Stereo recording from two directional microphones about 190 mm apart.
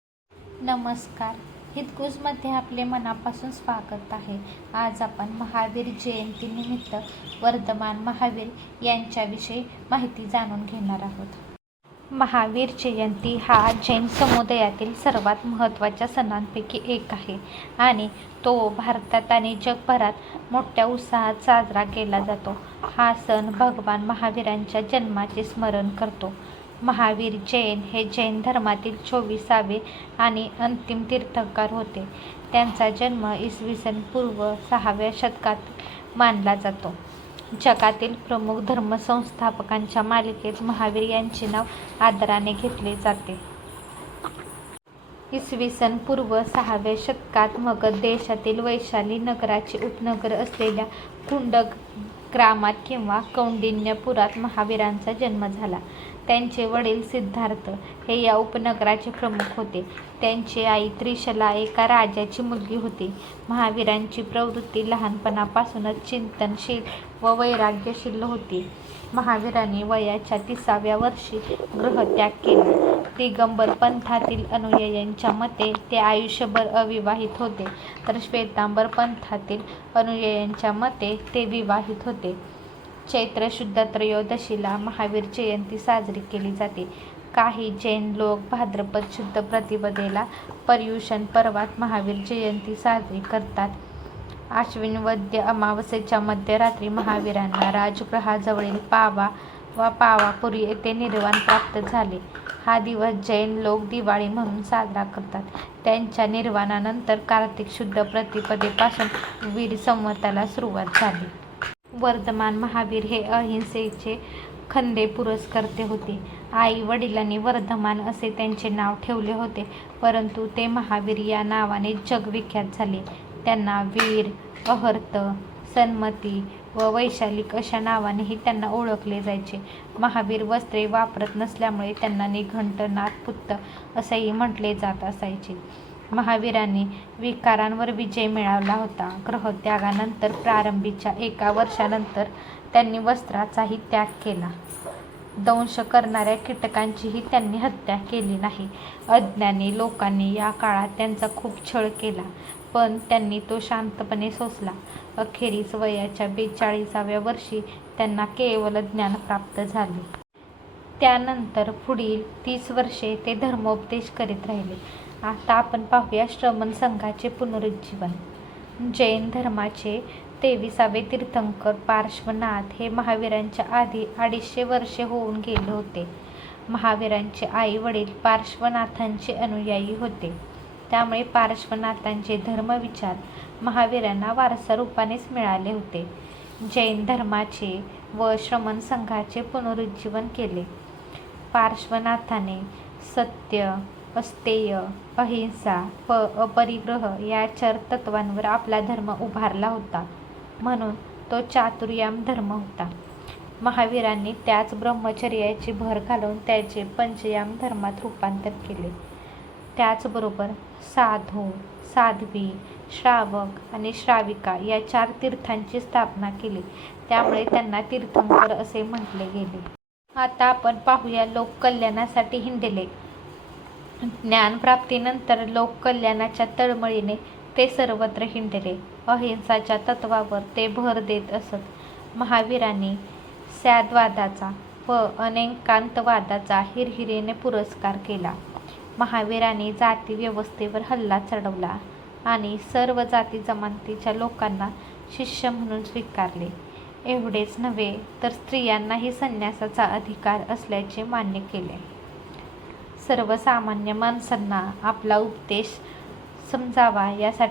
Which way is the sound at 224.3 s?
10° right (ahead or behind).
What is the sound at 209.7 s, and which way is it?
A woman's voice, 10° right (ahead or behind).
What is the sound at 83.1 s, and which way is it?
A woman's voice, 10° right (ahead or behind).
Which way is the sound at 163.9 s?
5° right (ahead or behind).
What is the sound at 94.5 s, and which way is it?
A woman's voice, 5° right (ahead or behind).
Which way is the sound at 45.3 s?
10° right (ahead or behind).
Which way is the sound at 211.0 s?
10° right (ahead or behind).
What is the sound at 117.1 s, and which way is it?
A woman's voice, 5° right (ahead or behind).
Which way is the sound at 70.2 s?
10° right (ahead or behind).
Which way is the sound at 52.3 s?
10° right (ahead or behind).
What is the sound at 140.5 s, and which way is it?
A woman's voice, 5° right (ahead or behind).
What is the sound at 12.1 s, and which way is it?
A woman's voice, 10° right (ahead or behind).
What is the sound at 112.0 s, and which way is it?
A woman's voice, 10° right (ahead or behind).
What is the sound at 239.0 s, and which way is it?
A woman's voice, centre (ahead or behind).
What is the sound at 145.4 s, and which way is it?
A woman's voice, 5° right (ahead or behind).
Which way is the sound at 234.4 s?
15° right (ahead or behind).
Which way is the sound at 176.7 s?
10° right (ahead or behind).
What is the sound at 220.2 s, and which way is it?
A woman's voice, 10° right (ahead or behind).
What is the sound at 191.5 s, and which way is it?
A woman's voice, 15° right (ahead or behind).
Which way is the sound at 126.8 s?
5° right (ahead or behind).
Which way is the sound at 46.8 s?
10° right (ahead or behind).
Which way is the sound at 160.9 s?
5° right (ahead or behind).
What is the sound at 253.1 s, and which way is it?
A woman's voice, 15° right (ahead or behind).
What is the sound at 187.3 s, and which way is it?
A woman's voice, 10° right (ahead or behind).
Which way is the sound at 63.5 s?
10° right (ahead or behind).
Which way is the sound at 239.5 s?
10° right (ahead or behind).